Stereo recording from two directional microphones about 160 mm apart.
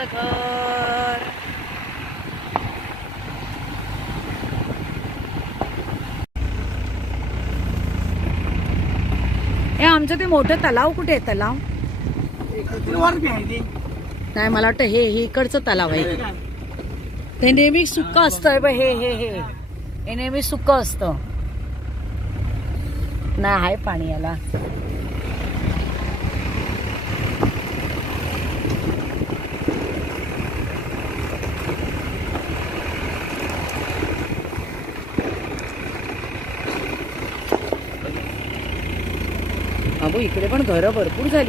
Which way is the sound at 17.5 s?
50° left (ahead or behind).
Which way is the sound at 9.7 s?
10° left (ahead or behind).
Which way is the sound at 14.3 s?
25° left (ahead or behind).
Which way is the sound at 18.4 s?
15° left (ahead or behind).